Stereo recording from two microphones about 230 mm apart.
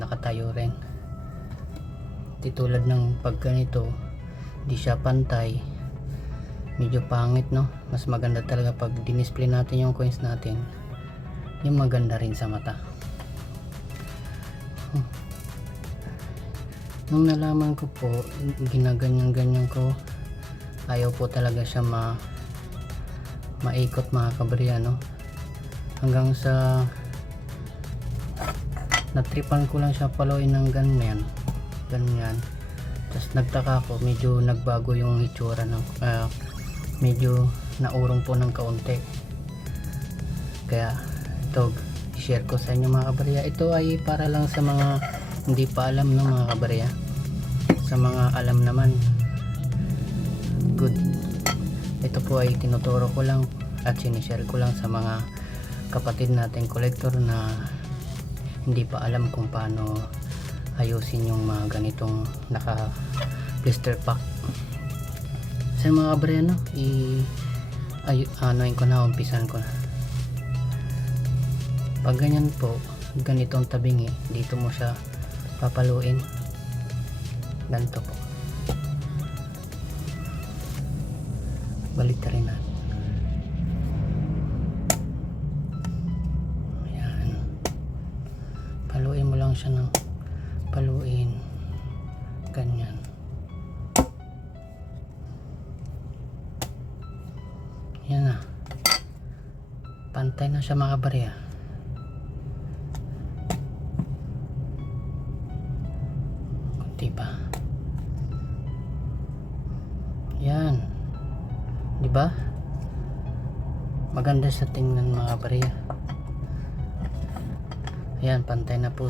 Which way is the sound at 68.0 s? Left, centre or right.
Centre.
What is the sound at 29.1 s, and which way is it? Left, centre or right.
Speech, centre.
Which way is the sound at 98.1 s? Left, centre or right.
Centre.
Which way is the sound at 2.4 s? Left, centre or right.
Centre.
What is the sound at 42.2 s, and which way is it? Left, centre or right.
Speech, centre.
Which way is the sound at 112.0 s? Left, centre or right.
Centre.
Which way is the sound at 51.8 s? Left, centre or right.
Centre.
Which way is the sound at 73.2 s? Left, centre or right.
Centre.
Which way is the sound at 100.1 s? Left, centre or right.
Centre.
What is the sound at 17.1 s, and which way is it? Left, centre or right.
Speech, centre.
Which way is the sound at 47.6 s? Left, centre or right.
Centre.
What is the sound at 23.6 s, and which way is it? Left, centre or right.
Speech, centre.